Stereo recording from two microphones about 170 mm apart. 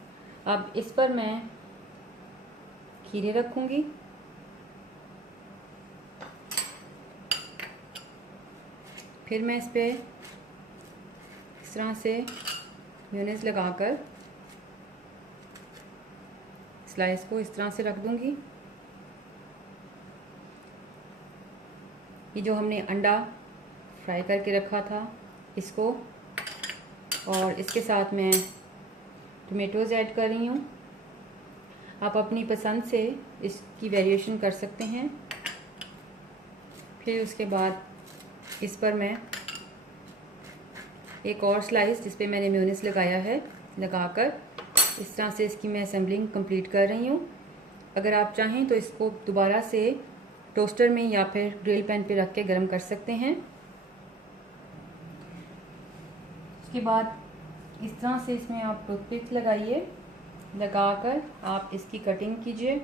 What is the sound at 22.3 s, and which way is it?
A woman's voice, 50° right (ahead or behind).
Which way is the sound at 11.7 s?
55° right (ahead or behind).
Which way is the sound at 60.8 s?
35° right (ahead or behind).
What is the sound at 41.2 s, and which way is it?
A woman's voice, 60° right (ahead or behind).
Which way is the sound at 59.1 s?
35° right (ahead or behind).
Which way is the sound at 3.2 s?
35° right (ahead or behind).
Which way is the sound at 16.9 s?
65° right (ahead or behind).